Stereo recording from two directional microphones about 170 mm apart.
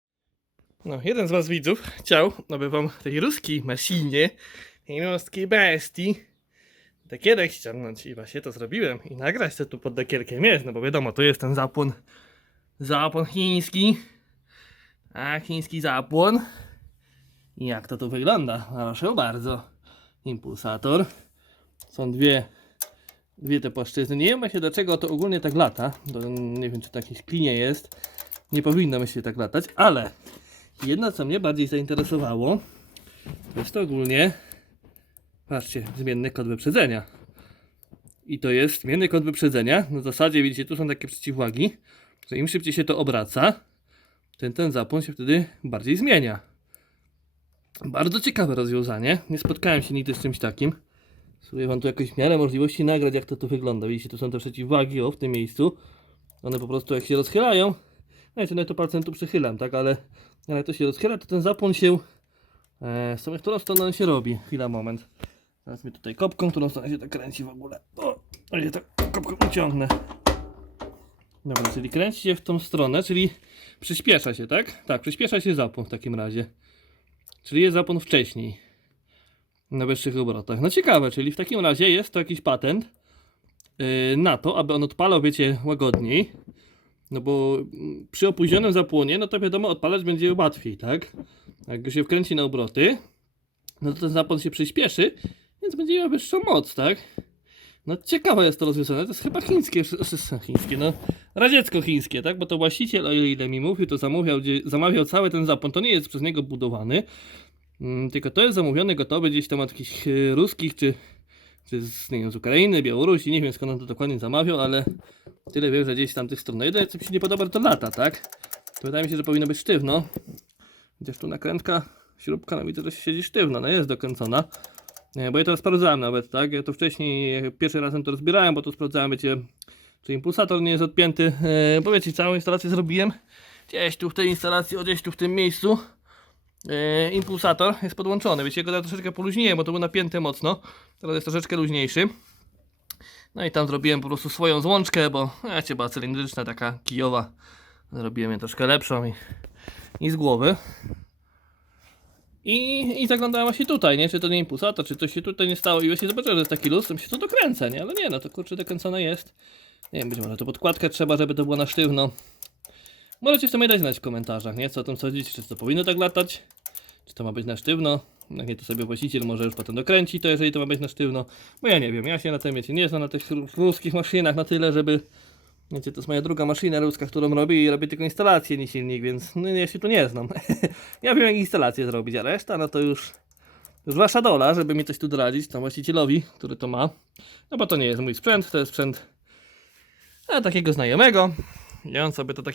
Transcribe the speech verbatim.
No, jeden z was widzów chciał, aby wam tej ruskiej maszynie, tej ruskiej bestii, dekierek ściągnąć i właśnie to zrobiłem i nagrać to tu pod dekierkiem jest, no bo wiadomo, to jest ten zapłon, zapłon chiński, a chiński zapłon. I jak to tu wygląda? Proszę bardzo. Impulsator. Są dwie, dwie te płaszczyzny. Nie wiem się do czego to ogólnie tak lata. To nie wiem czy to jakieś klinie jest. Nie powinno myślę tak latać, ale jedno co mnie bardziej zainteresowało to jest to ogólnie, patrzcie, zmienny kod wyprzedzenia. I to jest zmienny kod wyprzedzenia. Na zasadzie widzicie, tu są takie przeciwwagi, że im szybciej się to obraca, ten, ten zapłon się wtedy bardziej zmienia. Bardzo ciekawe rozwiązanie. Nie spotkałem się nigdy z czymś takim. Spróbuję wam tu jakoś w miarę możliwości nagrać, jak to tu wygląda. Widzicie, tu są te przeciwwagi, o, w tym miejscu. One po prostu jak się rozchylają, no ja to palcem tu przychylam, tak, ale jak to się rozchyla, to ten zapłon się e, z którą stroną on się robi. Chwila, moment. Teraz mi tutaj kopką, którą stronę się tak kręci w ogóle. O, ja tak kopką uciągnę. Dobra, czyli kręci się w tą stronę, czyli przyspiesza się, tak? Tak, przyspiesza się zapłon w takim razie. Czyli jest zapłon wcześniej. Na wyższych obrotach. No ciekawe, czyli w takim razie jest to jakiś patent yy, na to, aby on odpalał, wiecie, łagodniej. No bo przy opóźnionym zapłonie, no to wiadomo, odpalać będzie łatwiej, tak? Jak go się wkręci na obroty, no to ten zapłon się przyspieszy, więc będzie miał wyższą moc, tak? No ciekawe jest to rozwiązane, to jest chyba chińskie, chińskie, no radziecko-chińskie, tak? Bo to właściciel, o ile mi mówił, to zamawiał, zamawiał cały ten zapłon, to nie jest przez niego budowany, tylko to jest zamówiony gotowy gdzieś tam od jakichś ruskich, czy, czy z, nie wiem, z Ukrainy, Białorusi, nie wiem skąd on to dokładnie zamawiał, ale tyle wiem, że gdzieś tam tych stron. No jedyne co mi się nie podoba, to lata, tak? To wydaje mi się, że powinno być sztywno. Chociaż tu nakrętka, śrubka, no widzę, że się siedzi sztywno, no jest dokręcona. Bo ja to sprawdzałem nawet, tak? Ja to wcześniej, pierwszy razem to rozbierałem, bo to sprawdzałem, wiecie, czy impulsator nie jest odpięty. Bo wiecie, całą instalację zrobiłem gdzieś tu w tej instalacji, o gdzieś tu w tym miejscu. Yy, impulsator jest podłączony, wiecie, go troszeczkę poluźniłem, bo to był napięty mocno, teraz jest troszeczkę luźniejszy. No i tam zrobiłem po prostu swoją złączkę, bo wiecie, była cylindryczna, taka kijowa. Zrobiłem ją troszkę lepszą i, i z głowy. I, i zaglądałem właśnie tutaj, nie, czy to nie impulsator, czy to się tutaj nie stało i właśnie zobaczyłem, że jest taki luz, to mi się to dokręca, nie, ale nie, no to kurczę dokręcone jest. Nie wiem, być może to podkładkę trzeba, żeby to było na sztywno. Możecie w sumie dać znać w komentarzach, nie? Co o tym sądzicie, czy to powinno tak latać, czy to ma być na sztywno. Jak nie, to sobie właściciel może już potem dokręci to, jeżeli to ma być na sztywno. Bo ja nie wiem, ja się na tym, wiecie, nie znam na tych ruskich maszynach na tyle, żeby... Wiecie, to jest moja druga maszyna ruska, którą robię i robię tylko instalację, nie silnik, więc no, ja się tu nie znam. Ja wiem jak instalację zrobić, a reszta no to już... Już wasza dola, żeby mi coś tu doradzić, tam właścicielowi, który to ma. No bo to nie jest mój sprzęt, to jest sprzęt a, takiego znajomego. I on sobie to tak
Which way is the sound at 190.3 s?
25° right (ahead or behind).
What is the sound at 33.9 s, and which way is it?
Speech, 35° right (ahead or behind).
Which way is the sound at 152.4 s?
25° right (ahead or behind).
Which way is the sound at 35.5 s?
30° right (ahead or behind).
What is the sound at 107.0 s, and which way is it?
Speech, 30° right (ahead or behind).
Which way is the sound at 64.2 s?
20° right (ahead or behind).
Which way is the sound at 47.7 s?
30° right (ahead or behind).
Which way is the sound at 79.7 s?
30° right (ahead or behind).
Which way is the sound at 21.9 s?
20° right (ahead or behind).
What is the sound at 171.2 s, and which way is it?
Speech, 45° right (ahead or behind).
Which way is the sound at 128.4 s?
20° right (ahead or behind).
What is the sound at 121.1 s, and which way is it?
Speech, 20° right (ahead or behind).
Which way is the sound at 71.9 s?
40° right (ahead or behind).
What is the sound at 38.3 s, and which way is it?
Speech, 30° right (ahead or behind).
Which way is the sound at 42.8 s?
30° right (ahead or behind).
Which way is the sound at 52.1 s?
35° right (ahead or behind).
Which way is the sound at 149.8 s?
15° right (ahead or behind).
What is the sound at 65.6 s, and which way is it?
Speech, 50° right (ahead or behind).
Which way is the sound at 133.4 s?
Centre (ahead or behind).